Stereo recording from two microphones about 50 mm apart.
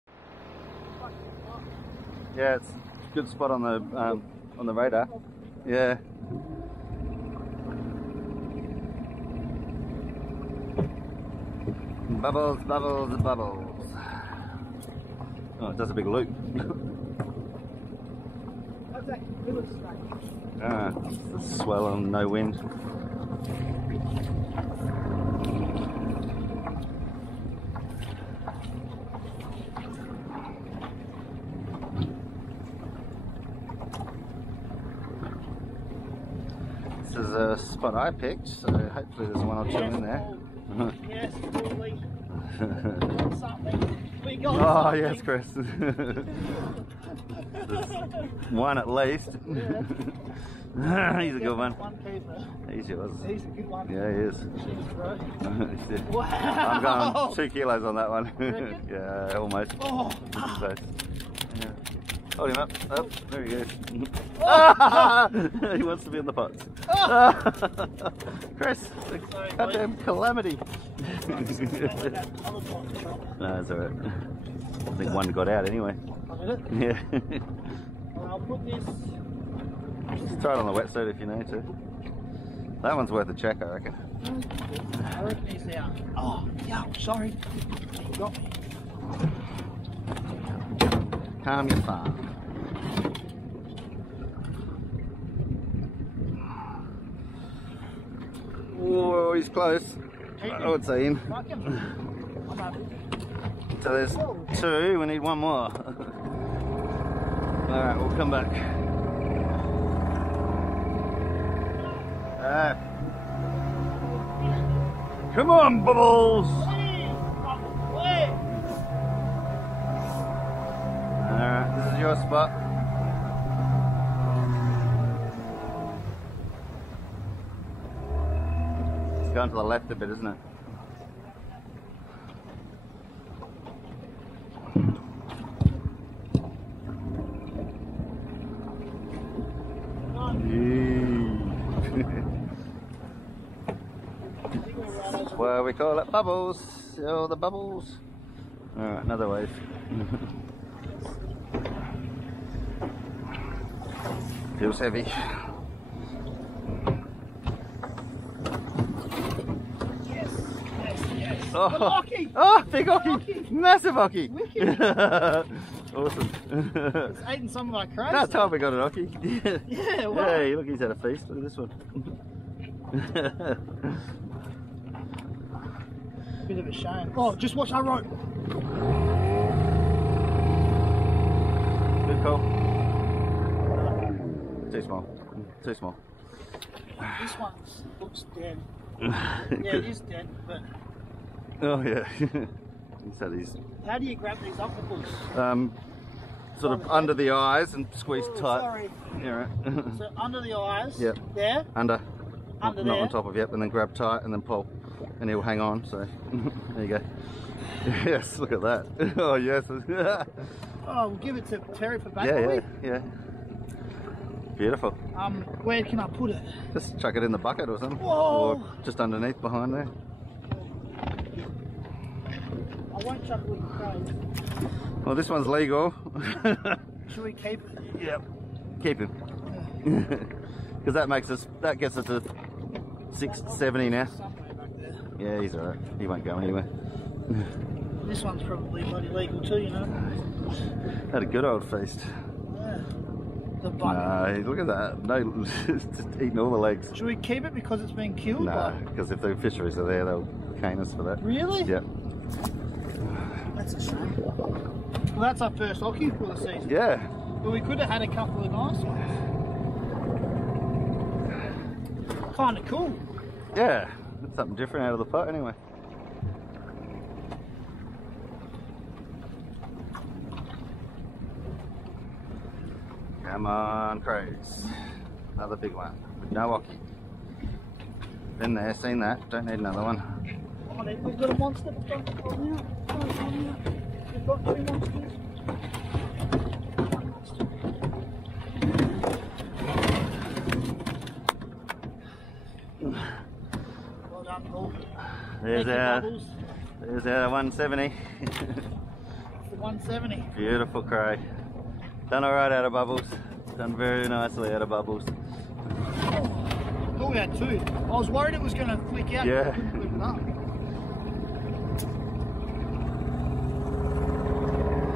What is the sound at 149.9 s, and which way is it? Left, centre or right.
Speech, left.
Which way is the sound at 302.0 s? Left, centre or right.
Left.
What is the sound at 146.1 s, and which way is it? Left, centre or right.
Speech, left.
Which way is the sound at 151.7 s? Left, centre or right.
Left.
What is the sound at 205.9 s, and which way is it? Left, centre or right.
Speech, left.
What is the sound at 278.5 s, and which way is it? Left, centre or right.
Speech, left.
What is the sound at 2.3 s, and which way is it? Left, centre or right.
Speech, left.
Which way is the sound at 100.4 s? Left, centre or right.
Centre.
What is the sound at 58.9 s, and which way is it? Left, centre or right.
Speech, centre.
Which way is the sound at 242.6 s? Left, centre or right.
Left.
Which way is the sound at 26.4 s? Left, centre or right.
Right.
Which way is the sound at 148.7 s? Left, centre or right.
Centre.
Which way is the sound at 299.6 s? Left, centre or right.
Centre.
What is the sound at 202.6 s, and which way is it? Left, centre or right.
Speech, centre.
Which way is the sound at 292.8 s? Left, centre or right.
Centre.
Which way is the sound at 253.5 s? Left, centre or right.
Left.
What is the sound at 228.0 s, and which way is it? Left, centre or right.
Speech, centre.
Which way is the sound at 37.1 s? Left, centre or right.
Left.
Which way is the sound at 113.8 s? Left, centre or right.
Centre.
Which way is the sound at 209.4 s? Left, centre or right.
Left.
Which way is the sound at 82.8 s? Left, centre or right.
Left.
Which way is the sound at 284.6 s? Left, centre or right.
Centre.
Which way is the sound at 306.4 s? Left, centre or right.
Centre.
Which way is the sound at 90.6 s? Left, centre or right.
Right.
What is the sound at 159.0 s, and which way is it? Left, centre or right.
Mechanisms, centre.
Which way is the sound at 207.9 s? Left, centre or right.
Left.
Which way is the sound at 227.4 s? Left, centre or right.
Left.